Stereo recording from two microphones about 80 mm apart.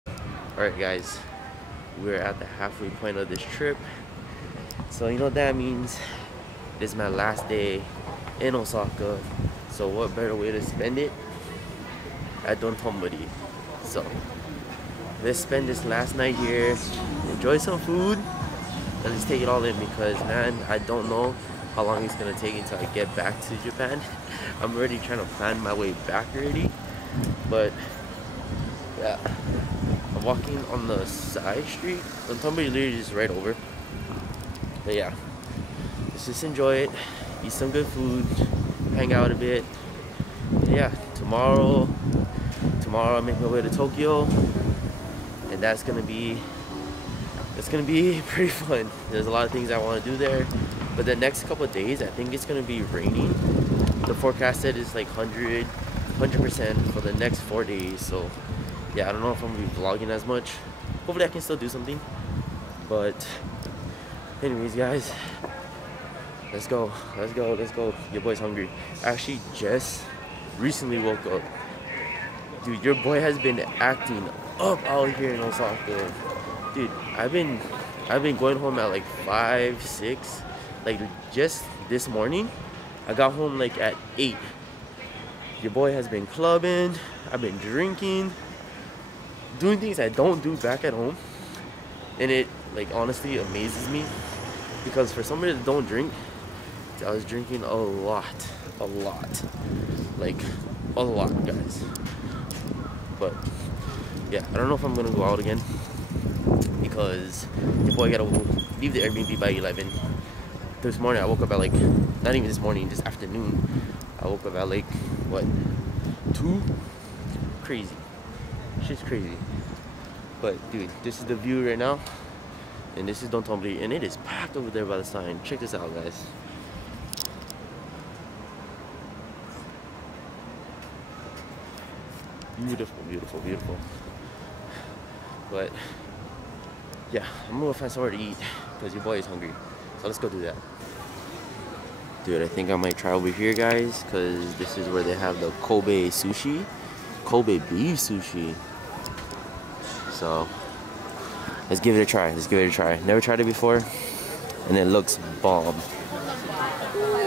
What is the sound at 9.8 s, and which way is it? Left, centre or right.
Speech, centre.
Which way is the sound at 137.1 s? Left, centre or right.
Centre.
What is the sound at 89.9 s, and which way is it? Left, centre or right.
Speech, centre.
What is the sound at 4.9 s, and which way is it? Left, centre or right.
Speech, centre.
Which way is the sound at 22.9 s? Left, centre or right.
Centre.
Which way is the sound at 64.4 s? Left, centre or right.
Centre.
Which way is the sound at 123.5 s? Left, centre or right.
Centre.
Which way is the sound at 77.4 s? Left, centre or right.
Centre.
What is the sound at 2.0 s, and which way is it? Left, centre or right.
Speech, centre.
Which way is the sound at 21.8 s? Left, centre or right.
Centre.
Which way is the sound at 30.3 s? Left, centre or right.
Centre.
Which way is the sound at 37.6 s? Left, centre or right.
Centre.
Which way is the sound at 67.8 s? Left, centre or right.
Left.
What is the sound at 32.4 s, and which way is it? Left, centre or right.
Speech, centre.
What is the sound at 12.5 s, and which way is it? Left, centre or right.
Speech, centre.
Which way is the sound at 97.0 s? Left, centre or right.
Centre.